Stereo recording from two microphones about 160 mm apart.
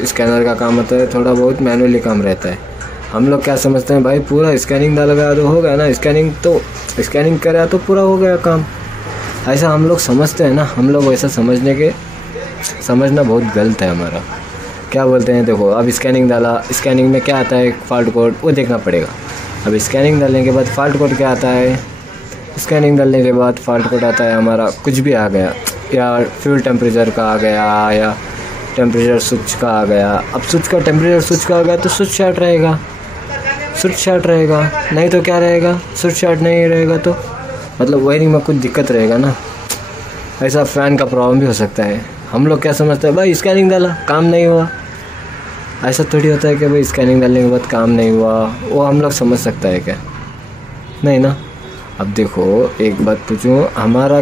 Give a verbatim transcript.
Scanner का काम होता है, थोड़ा बहुत मैनुअली काम रहता है। हम लोग क्या समझते हैं भाई पूरा स्कैनिंग डाल गया तो हो गया ना, स्कैनिंग तो स्कैनिंग करा तो पूरा हो गया काम, ऐसा हम लोग समझते हैं ना। हम लोग वैसा समझने के समझना बहुत गलत है हमारा। क्या बोलते हैं देखो, अब स्कैनिंग डाला, स्कैनिंग में क्या आता है फॉल्ट कोड वो देखना पड़ेगा। अब स्कैनिंग डालने के बाद फॉल्ट कोड क्या आता है, स्कैनिंग डालने के बाद फॉल्ट कोड आता है हमारा कुछ भी आ गया, या फ्यूल टेम्परेचर का आ गया, या टेम्परेचर स्विच का आ गया। अब स्विच का टेम्परेचर स्विच का आ गया तो स्विच शॉर्ट रहेगा, स्विच शॉर्ट रहेगा, नहीं तो क्या रहेगा, स्विच शॉर्ट नहीं रहेगा तो मतलब वायरिंग में कुछ दिक्कत रहेगा ना। ऐसा फ़ैन का प्रॉब्लम भी हो सकता है। हम लोग क्या समझते हैं भाई स्कैनिंग डाला काम नहीं हुआ, ऐसा थोड़ी होता है कि भाई स्कैनिंग डालने के बाद काम नहीं हुआ, वो हम लोग समझ सकता है क्या, नहीं ना। अब देखो एक बात पूछूं, हमारा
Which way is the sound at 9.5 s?
20° left (ahead or behind).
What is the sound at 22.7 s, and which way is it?
Speech, 10° left (ahead or behind).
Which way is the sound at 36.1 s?
10° left (ahead or behind).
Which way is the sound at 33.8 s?
10° left (ahead or behind).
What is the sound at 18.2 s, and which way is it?
Speech, 10° left (ahead or behind).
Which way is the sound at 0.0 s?
15° left (ahead or behind).